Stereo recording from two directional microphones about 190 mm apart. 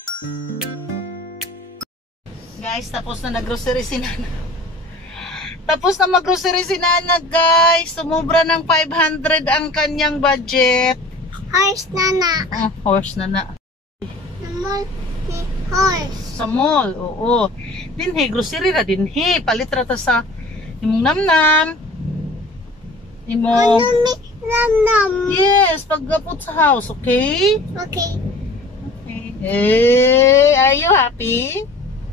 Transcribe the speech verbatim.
Guys, tapos na nag-grocery si Nana. Tapos na mag-grocery si Nana, guys. Sumubra ng five hundred ang kanyang budget. Horse, Nana. Ah, horse, Nana. Sa mall, horse. Sa mall, oo. Dinhi, grocery na dinhi. Palit rata sa imong namnam. Imong... Ano mi namnam? Yes, pag-apot sa house, okay? Okay. Okay. Eh, are you happy?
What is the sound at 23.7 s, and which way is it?
Child singing, 25° right (ahead or behind).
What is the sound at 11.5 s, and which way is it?
Child singing, 15° right (ahead or behind).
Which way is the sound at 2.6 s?
Centre (ahead or behind).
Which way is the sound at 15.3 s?
15° right (ahead or behind).